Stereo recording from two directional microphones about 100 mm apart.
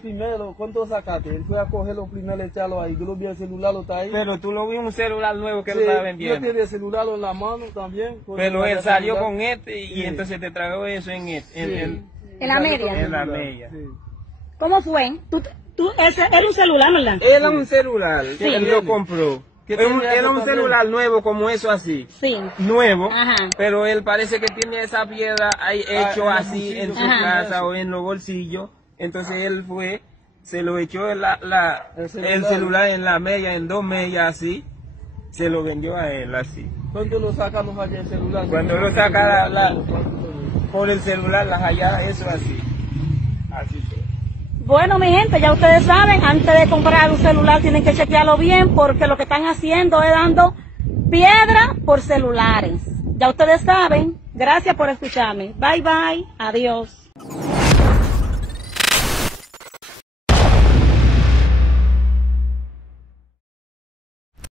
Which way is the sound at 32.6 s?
35° left (ahead or behind).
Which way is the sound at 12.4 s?
30° left (ahead or behind).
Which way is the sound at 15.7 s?
60° left (ahead or behind).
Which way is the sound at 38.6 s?
15° left (ahead or behind).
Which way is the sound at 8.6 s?
Centre (ahead or behind).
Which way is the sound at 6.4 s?
30° right (ahead or behind).